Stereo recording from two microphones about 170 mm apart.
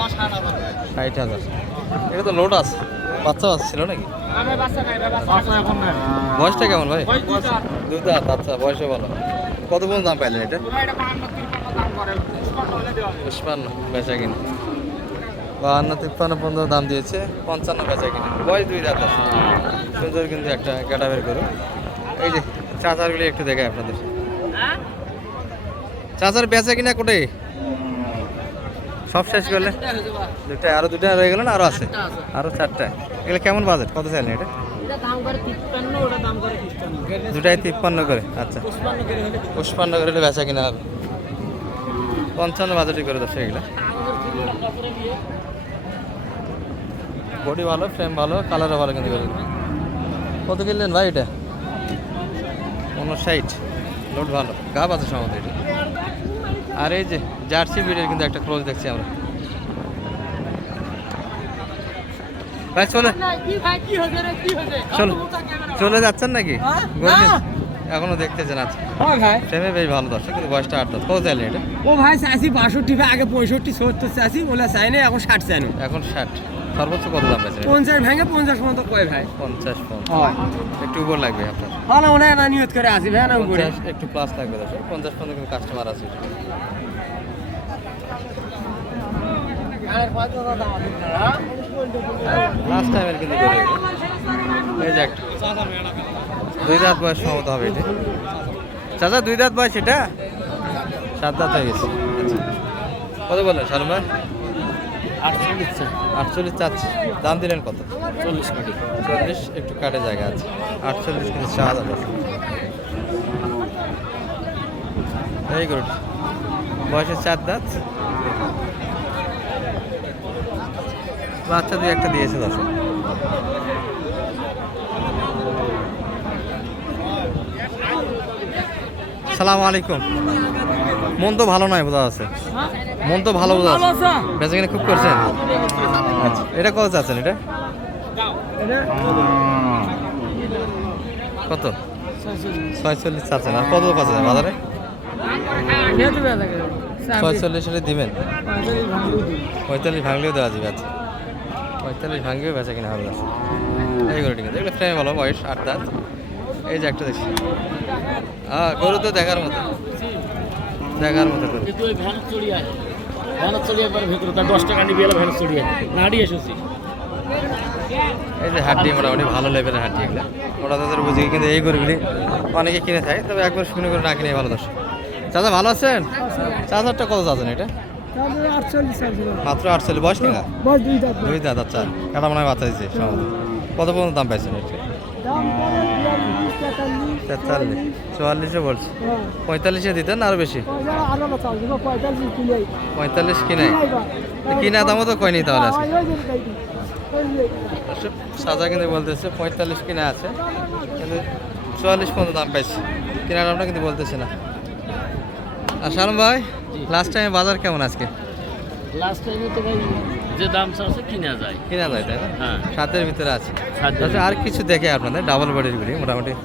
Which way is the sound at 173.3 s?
10° right (ahead or behind).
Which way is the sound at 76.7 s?
10° right (ahead or behind).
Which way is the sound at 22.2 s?
20° right (ahead or behind).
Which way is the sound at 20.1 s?
5° right (ahead or behind).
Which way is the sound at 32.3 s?
10° right (ahead or behind).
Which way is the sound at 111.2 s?
20° right (ahead or behind).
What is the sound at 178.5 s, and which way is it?
Speech, 85° left.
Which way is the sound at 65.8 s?
10° right (ahead or behind).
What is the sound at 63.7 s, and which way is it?
Speech, centre (ahead or behind).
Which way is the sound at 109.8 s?
Centre (ahead or behind).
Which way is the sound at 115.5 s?
15° right (ahead or behind).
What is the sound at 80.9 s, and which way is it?
Speech, 10° right (ahead or behind).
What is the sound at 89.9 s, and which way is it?
Speech, 25° right (ahead or behind).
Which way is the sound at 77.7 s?
85° right.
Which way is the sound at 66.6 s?
35° right (ahead or behind).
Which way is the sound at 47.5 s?
10° right (ahead or behind).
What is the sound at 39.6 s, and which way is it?
A man's voice, 25° right (ahead or behind).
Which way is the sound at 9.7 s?
20° right (ahead or behind).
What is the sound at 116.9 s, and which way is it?
Speech, 10° right (ahead or behind).